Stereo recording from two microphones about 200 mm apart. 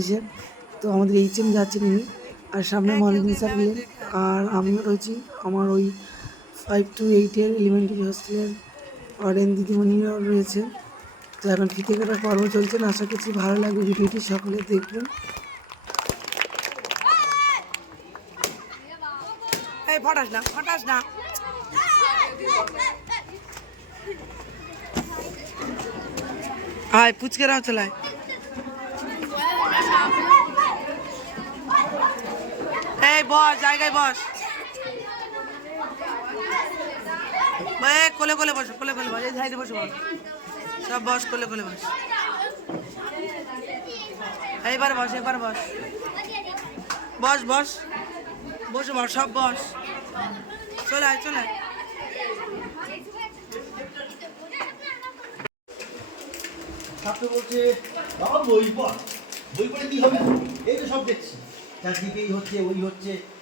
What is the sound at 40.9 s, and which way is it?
A man's voice, 5° left (ahead or behind).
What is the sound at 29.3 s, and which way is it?
Chatter, 50° left (ahead or behind).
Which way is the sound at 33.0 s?
5° left (ahead or behind).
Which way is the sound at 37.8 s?
Centre (ahead or behind).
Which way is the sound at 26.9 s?
5° left (ahead or behind).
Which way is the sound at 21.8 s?
55° left (ahead or behind).